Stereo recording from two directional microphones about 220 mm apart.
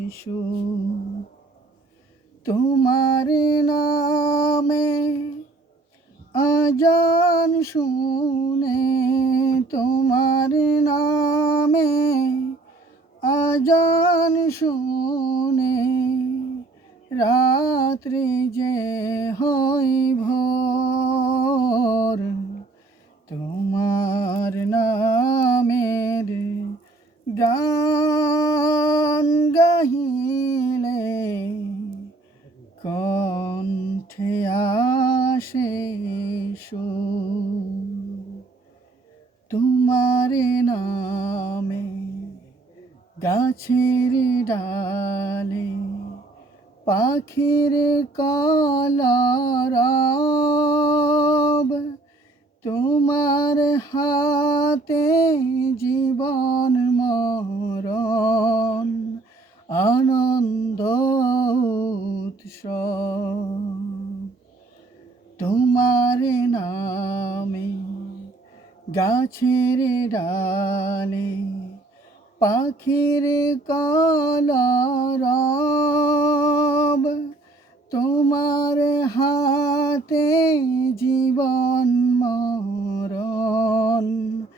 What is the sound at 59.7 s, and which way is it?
Mantra, 10° left (ahead or behind).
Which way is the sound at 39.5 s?
15° left (ahead or behind).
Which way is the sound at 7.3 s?
15° left (ahead or behind).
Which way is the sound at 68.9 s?
15° left (ahead or behind).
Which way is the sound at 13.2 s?
10° left (ahead or behind).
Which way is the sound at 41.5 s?
15° left (ahead or behind).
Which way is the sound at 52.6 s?
10° left (ahead or behind).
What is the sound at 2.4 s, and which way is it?
Mantra, 15° left (ahead or behind).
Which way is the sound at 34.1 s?
15° left (ahead or behind).